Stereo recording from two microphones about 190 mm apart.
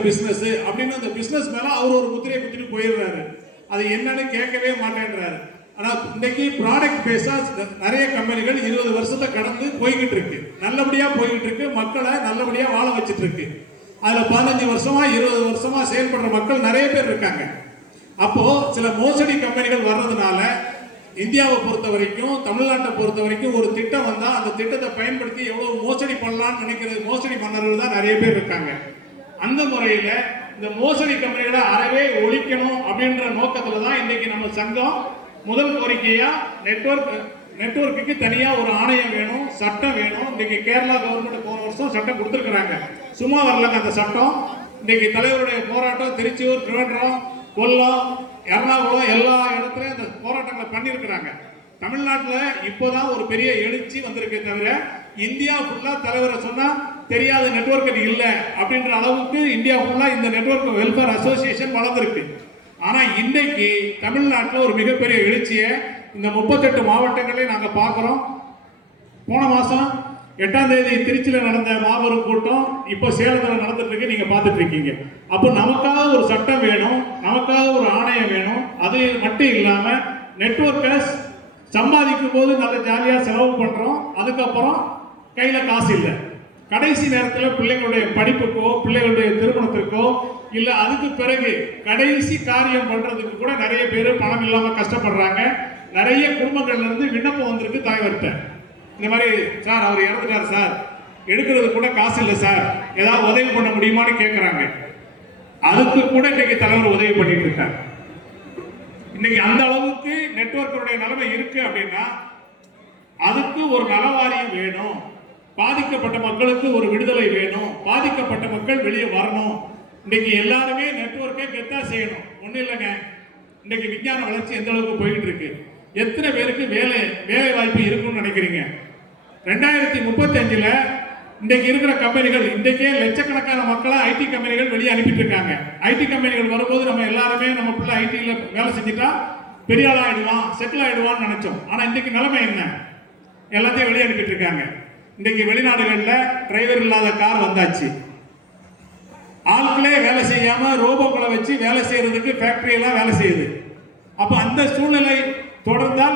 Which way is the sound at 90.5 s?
50° right (ahead or behind).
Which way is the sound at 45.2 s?
70° right (ahead or behind).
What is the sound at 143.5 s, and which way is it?
A man's voice, 85° right.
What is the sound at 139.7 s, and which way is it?
A man's voice, 50° right (ahead or behind).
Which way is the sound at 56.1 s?
80° right.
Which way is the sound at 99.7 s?
90° right.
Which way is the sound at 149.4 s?
90° right.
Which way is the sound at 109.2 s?
80° right.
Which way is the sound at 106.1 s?
85° right.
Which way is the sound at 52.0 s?
80° right.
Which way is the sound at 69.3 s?
50° right (ahead or behind).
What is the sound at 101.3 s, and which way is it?
A man's voice, 75° right (ahead or behind).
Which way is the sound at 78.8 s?
50° right (ahead or behind).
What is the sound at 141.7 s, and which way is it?
A man's voice, 50° right (ahead or behind).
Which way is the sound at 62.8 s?
85° right.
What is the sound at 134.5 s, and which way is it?
A man's voice, 50° right (ahead or behind).